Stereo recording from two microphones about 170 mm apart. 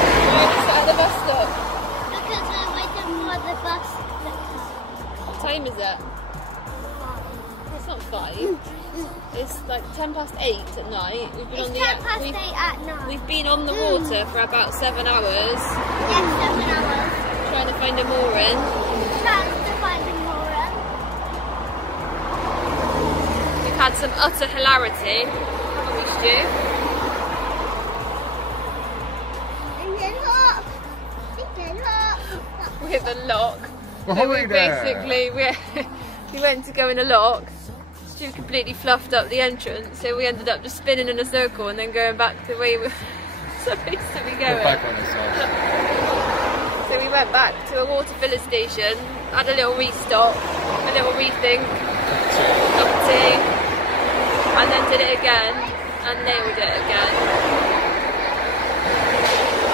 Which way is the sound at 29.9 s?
55° right (ahead or behind).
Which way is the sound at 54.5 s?
10° right (ahead or behind).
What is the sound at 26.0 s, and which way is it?
Vehicle, 10° right (ahead or behind).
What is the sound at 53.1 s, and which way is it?
Speech, 10° right (ahead or behind).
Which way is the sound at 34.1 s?
20° left (ahead or behind).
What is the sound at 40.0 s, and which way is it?
Speech, centre (ahead or behind).